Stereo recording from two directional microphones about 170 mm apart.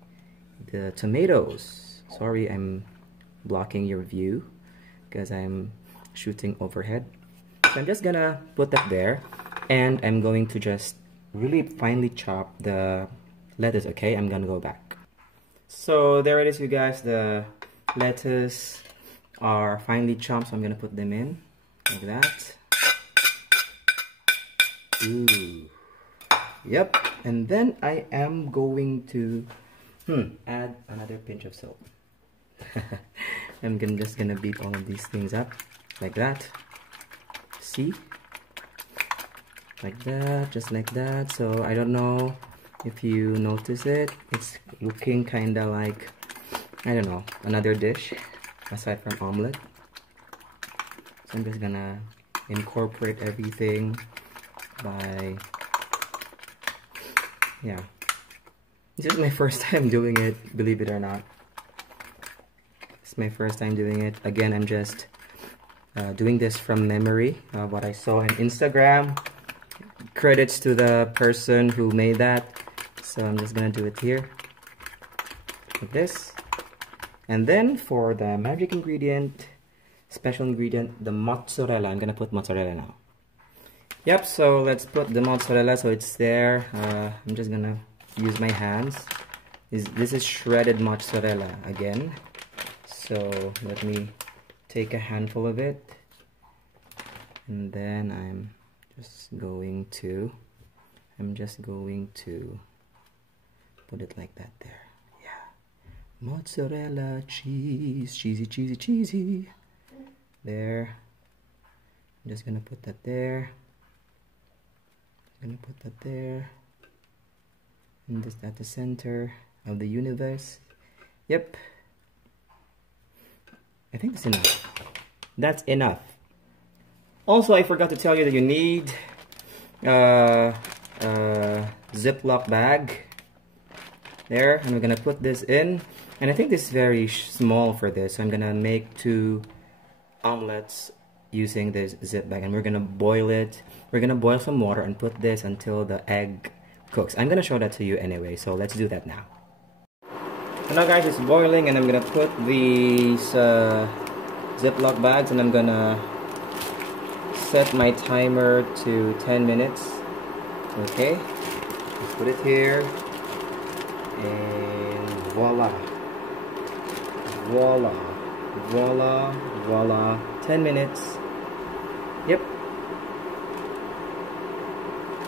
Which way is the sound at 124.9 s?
45° right (ahead or behind).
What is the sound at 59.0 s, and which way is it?
Speech, 60° right (ahead or behind).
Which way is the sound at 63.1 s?
60° right (ahead or behind).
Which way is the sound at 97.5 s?
55° right (ahead or behind).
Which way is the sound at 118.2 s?
60° right (ahead or behind).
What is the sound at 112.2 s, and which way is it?
Speech, 60° right (ahead or behind).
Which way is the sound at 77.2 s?
60° right (ahead or behind).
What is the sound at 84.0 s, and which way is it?
Speech, 55° right (ahead or behind).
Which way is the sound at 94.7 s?
60° right (ahead or behind).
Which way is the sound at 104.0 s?
60° right (ahead or behind).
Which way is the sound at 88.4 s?
55° right (ahead or behind).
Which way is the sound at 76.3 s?
Centre (ahead or behind).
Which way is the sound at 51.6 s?
65° right (ahead or behind).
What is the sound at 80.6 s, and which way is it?
Speech, 30° right (ahead or behind).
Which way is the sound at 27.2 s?
60° right (ahead or behind).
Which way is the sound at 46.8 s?
60° right (ahead or behind).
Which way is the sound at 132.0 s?
55° right (ahead or behind).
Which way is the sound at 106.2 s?
60° right (ahead or behind).